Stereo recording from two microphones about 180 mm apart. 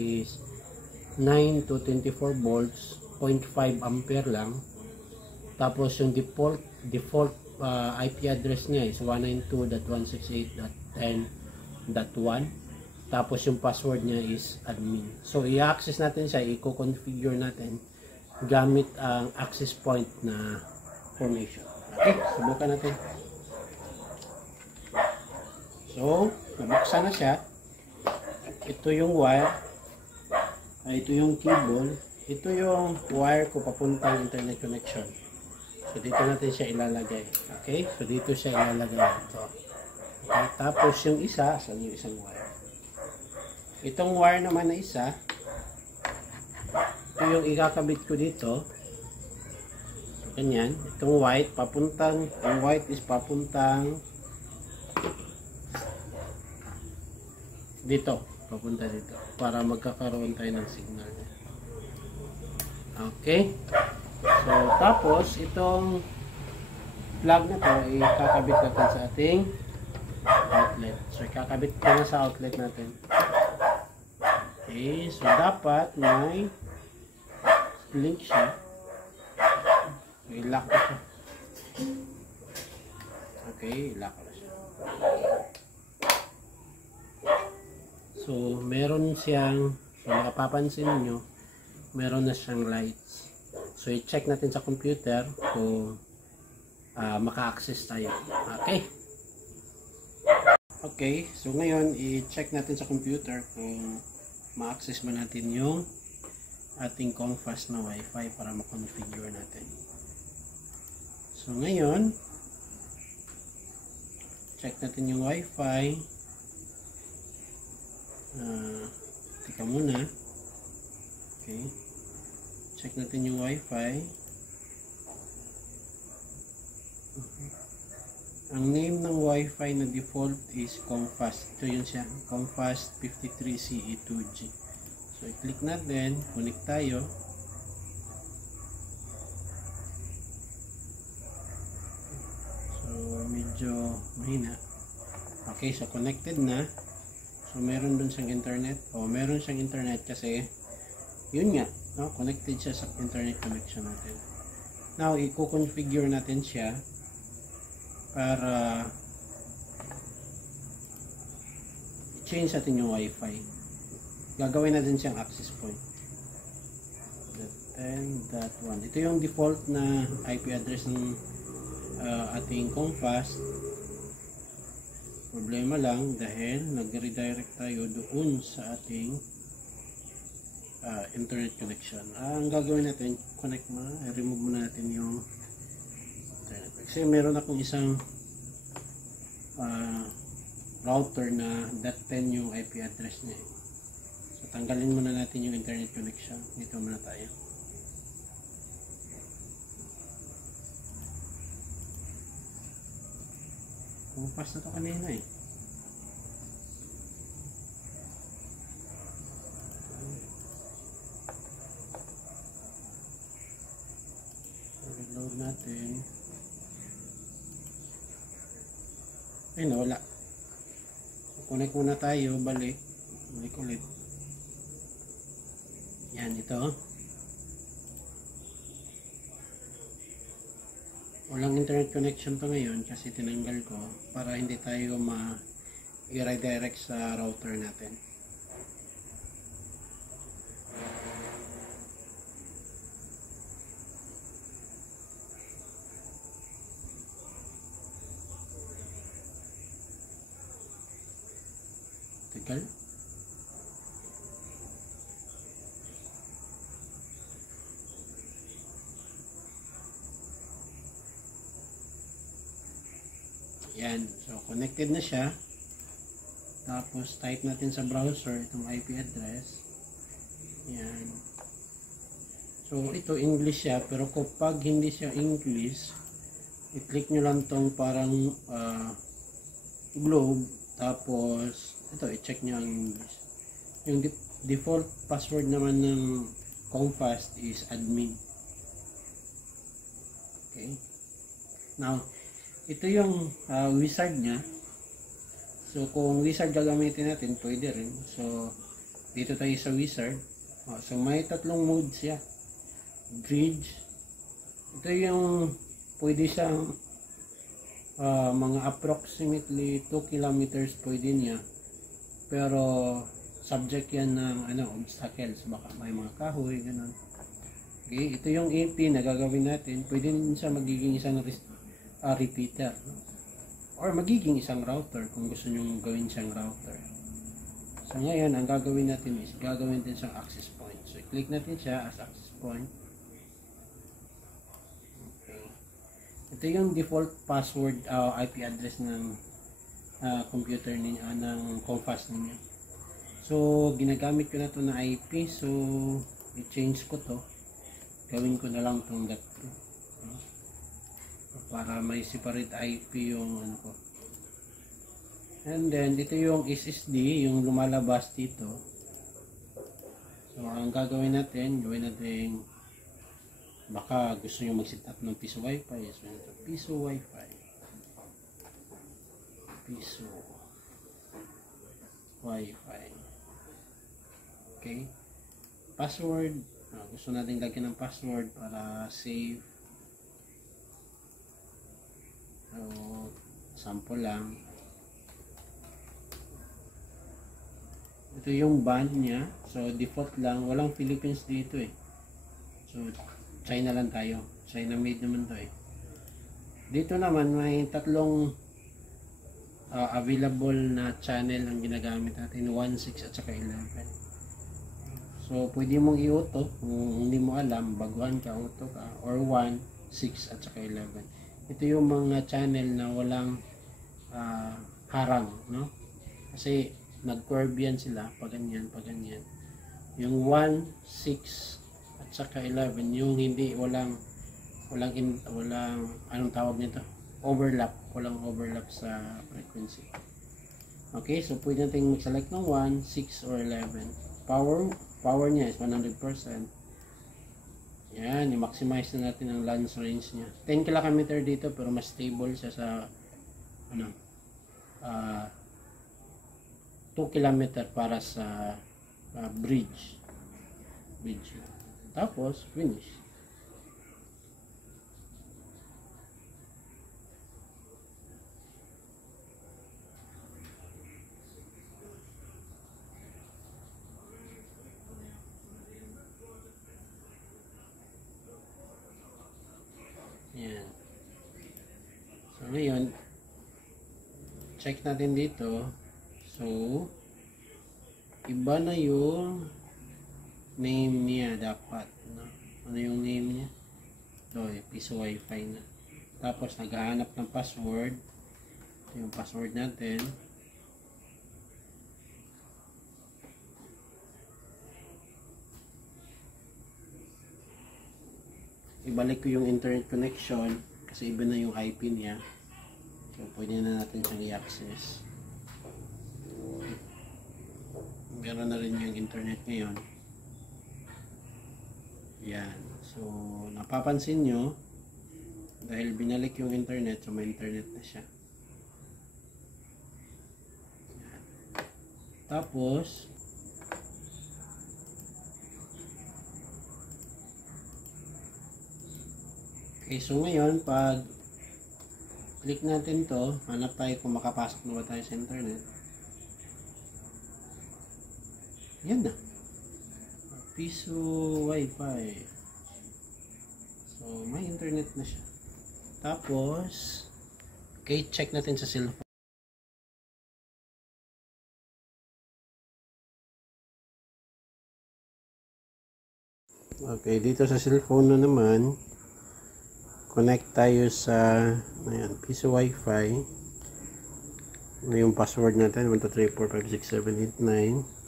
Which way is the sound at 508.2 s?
Centre (ahead or behind).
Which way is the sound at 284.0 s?
5° right (ahead or behind).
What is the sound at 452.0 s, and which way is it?
Speech, centre (ahead or behind).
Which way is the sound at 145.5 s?
Centre (ahead or behind).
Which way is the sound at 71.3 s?
5° left (ahead or behind).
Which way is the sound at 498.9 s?
5° left (ahead or behind).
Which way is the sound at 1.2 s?
10° left (ahead or behind).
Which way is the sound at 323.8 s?
10° right (ahead or behind).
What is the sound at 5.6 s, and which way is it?
Speech, 10° left (ahead or behind).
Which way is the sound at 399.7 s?
10° right (ahead or behind).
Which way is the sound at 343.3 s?
10° right (ahead or behind).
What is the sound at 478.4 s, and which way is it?
Speech, centre (ahead or behind).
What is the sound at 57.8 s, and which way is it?
Speech, 5° left (ahead or behind).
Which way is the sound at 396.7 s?
10° right (ahead or behind).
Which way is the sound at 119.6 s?
Centre (ahead or behind).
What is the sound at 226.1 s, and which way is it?
Speech, centre (ahead or behind).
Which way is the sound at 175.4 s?
5° right (ahead or behind).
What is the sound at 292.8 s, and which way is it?
Speech, 10° right (ahead or behind).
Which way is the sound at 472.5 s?
5° right (ahead or behind).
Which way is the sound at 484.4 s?
Centre (ahead or behind).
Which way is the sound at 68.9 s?
15° left (ahead or behind).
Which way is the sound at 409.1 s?
5° right (ahead or behind).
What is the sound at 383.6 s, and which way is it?
Speech, centre (ahead or behind).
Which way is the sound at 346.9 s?
15° right (ahead or behind).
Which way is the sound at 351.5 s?
10° right (ahead or behind).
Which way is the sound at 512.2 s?
Centre (ahead or behind).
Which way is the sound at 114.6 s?
Centre (ahead or behind).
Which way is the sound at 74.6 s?
Centre (ahead or behind).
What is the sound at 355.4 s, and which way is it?
Speech, 10° right (ahead or behind).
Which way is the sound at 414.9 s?
Centre (ahead or behind).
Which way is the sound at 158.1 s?
Centre (ahead or behind).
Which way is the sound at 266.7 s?
10° right (ahead or behind).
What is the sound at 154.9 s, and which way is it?
Speech, centre (ahead or behind).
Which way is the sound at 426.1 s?
Centre (ahead or behind).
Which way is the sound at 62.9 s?
5° left (ahead or behind).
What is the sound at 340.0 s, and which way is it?
Speech, 10° right (ahead or behind).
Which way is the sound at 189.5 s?
Centre (ahead or behind).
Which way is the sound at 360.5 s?
10° right (ahead or behind).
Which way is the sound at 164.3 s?
5° right (ahead or behind).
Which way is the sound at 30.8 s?
30° left (ahead or behind).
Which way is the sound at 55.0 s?
25° left (ahead or behind).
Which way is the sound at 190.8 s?
Centre (ahead or behind).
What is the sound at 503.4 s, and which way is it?
Speech, 20° left (ahead or behind).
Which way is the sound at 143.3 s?
Centre (ahead or behind).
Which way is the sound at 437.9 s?
5° right (ahead or behind).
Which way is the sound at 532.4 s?
5° right (ahead or behind).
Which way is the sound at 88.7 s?
10° left (ahead or behind).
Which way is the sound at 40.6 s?
15° left (ahead or behind).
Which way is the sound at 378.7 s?
5° right (ahead or behind).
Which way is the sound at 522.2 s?
5° right (ahead or behind).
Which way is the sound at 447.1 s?
5° right (ahead or behind).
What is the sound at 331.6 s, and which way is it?
Speech, 10° right (ahead or behind).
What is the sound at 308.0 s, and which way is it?
Speech, 10° right (ahead or behind).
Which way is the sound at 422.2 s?
Centre (ahead or behind).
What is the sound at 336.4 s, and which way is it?
Speech, 10° right (ahead or behind).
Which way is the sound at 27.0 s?
10° left (ahead or behind).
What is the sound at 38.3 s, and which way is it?
Speech, 20° left (ahead or behind).